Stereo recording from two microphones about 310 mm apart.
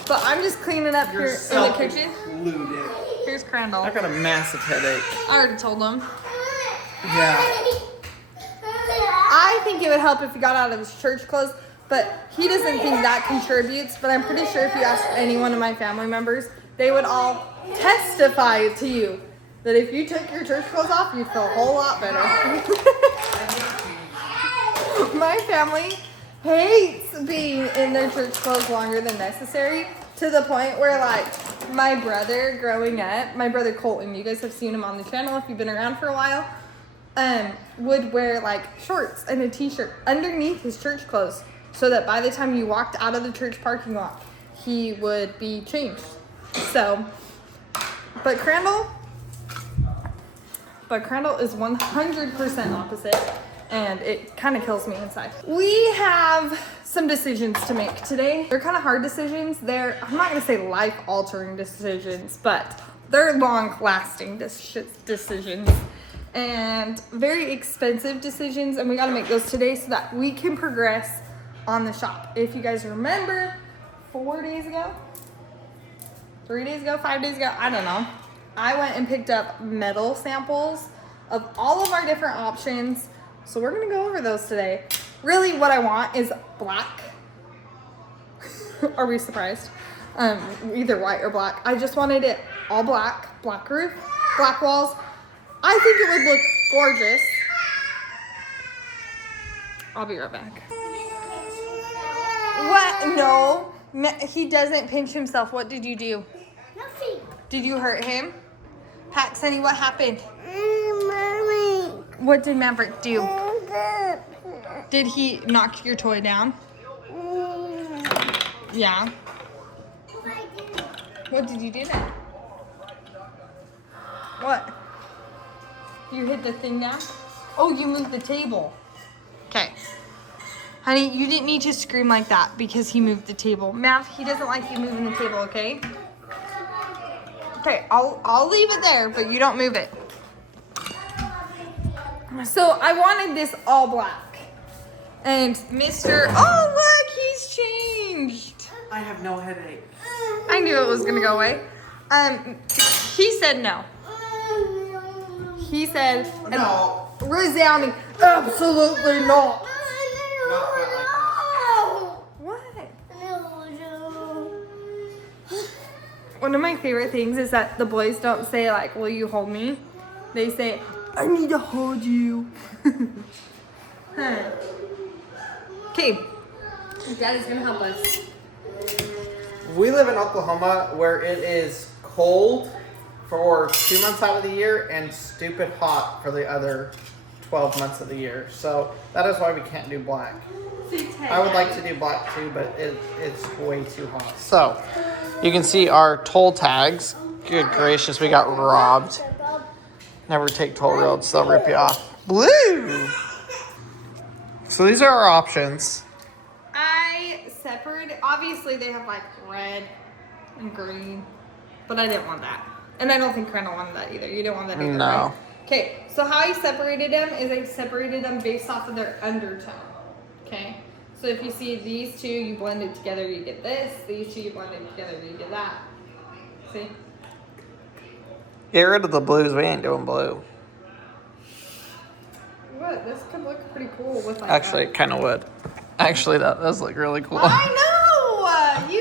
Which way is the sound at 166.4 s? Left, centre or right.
Centre.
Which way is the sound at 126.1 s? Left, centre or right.
Centre.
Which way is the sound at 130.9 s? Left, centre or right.
Centre.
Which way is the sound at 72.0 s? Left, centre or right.
Centre.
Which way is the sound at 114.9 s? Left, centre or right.
Left.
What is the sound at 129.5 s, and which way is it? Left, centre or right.
Music, centre.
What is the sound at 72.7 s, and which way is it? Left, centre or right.
Speech, centre.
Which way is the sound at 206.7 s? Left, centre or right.
Right.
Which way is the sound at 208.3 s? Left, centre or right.
Centre.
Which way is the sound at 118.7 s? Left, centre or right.
Left.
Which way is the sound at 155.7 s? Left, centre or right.
Centre.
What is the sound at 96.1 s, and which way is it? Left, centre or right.
A woman's voice, centre.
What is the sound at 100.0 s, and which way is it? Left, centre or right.
A child's voice, centre.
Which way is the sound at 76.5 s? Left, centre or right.
Centre.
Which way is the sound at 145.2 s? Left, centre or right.
Centre.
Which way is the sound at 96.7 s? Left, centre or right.
Centre.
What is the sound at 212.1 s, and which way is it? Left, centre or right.
Speech, centre.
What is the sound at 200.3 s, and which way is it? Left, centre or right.
Speech, centre.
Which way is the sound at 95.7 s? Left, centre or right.
Centre.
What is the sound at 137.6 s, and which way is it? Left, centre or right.
A woman's voice, centre.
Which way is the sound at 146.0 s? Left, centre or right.
Centre.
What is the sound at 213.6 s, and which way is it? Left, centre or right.
Speech, centre.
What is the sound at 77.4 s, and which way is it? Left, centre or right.
A woman's voice, centre.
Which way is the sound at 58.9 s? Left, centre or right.
Centre.